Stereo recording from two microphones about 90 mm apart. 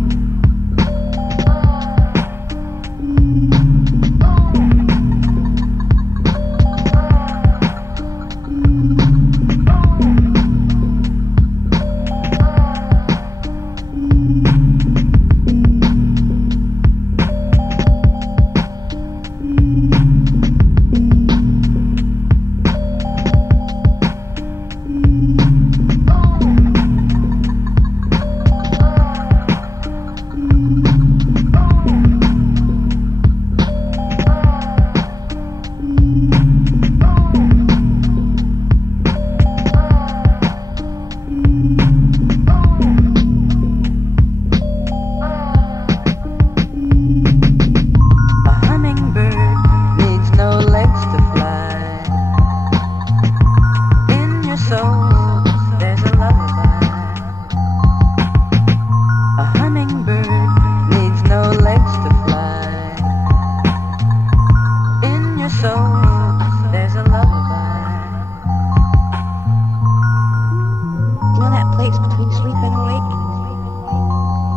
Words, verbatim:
Between sleep and awake.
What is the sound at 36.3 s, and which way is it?
Music, 30° right (ahead or behind).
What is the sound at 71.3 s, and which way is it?
Music, 35° right (ahead or behind).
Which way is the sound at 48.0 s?
50° right (ahead or behind).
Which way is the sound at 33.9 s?
30° right (ahead or behind).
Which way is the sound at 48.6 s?
30° right (ahead or behind).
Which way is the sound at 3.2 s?
40° right (ahead or behind).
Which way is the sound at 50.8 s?
30° right (ahead or behind).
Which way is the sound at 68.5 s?
30° right (ahead or behind).